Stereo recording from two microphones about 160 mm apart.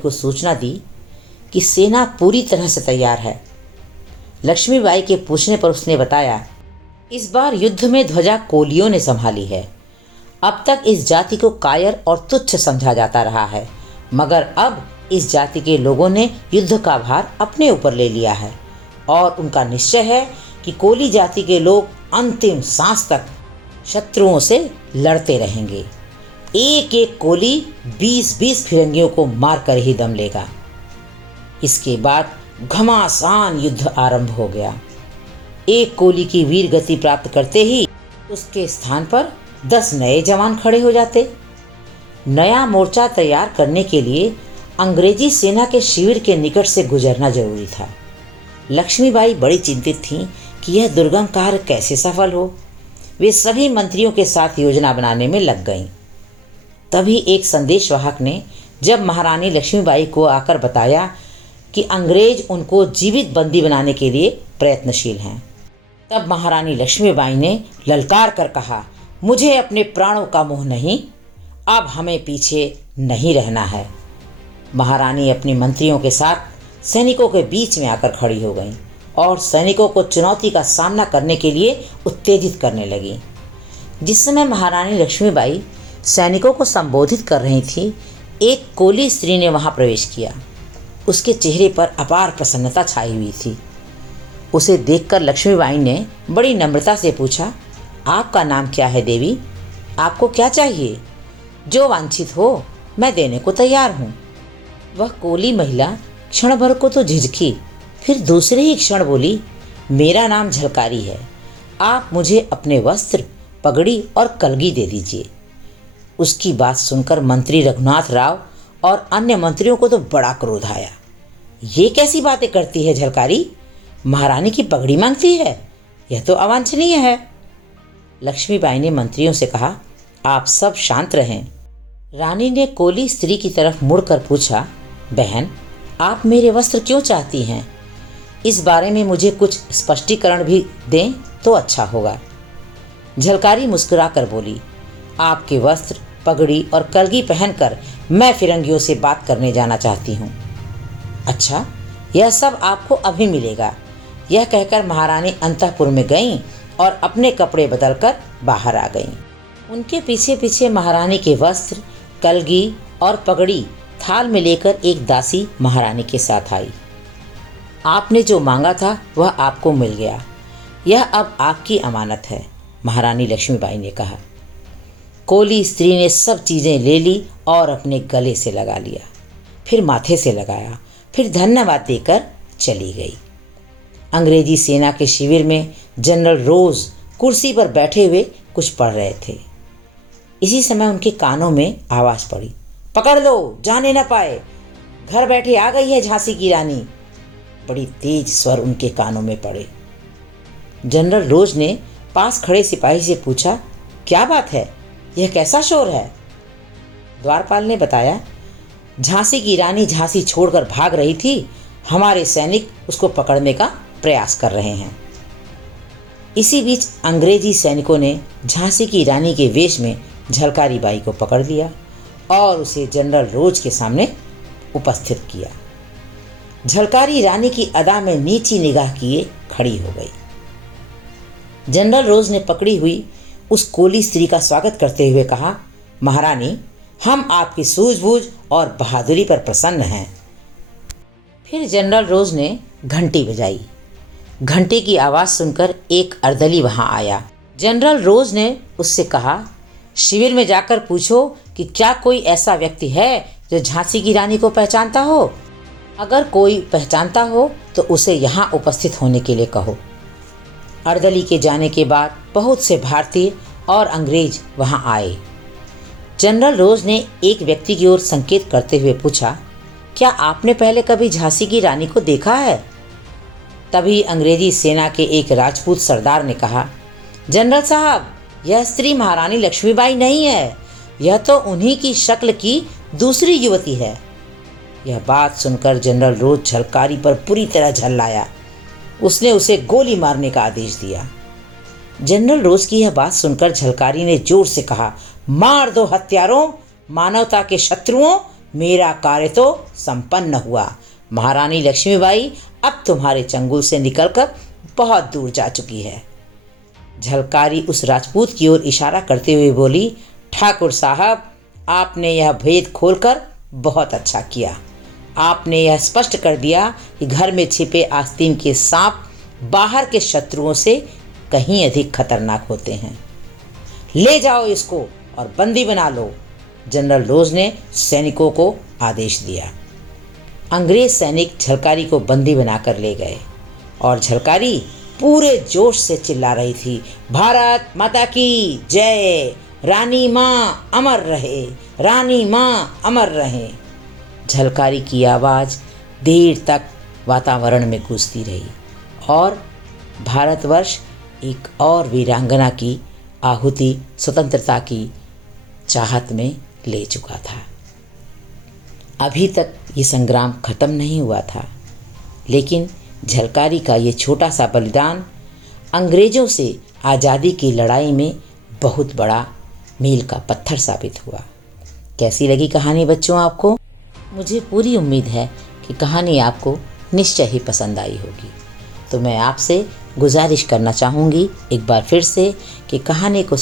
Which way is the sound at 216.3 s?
40° left (ahead or behind).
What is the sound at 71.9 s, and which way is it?
Speech, 35° left (ahead or behind).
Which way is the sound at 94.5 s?
20° left (ahead or behind).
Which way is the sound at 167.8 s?
35° left (ahead or behind).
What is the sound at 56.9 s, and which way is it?
Speech, 35° left (ahead or behind).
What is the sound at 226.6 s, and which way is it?
A woman's voice, 40° left (ahead or behind).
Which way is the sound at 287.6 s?
35° left (ahead or behind).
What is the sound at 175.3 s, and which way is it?
Speech, 35° left (ahead or behind).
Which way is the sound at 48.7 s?
40° left (ahead or behind).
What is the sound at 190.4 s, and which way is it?
Speech, 40° left (ahead or behind).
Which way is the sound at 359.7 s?
40° left (ahead or behind).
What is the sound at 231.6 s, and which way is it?
A woman's voice, 40° left (ahead or behind).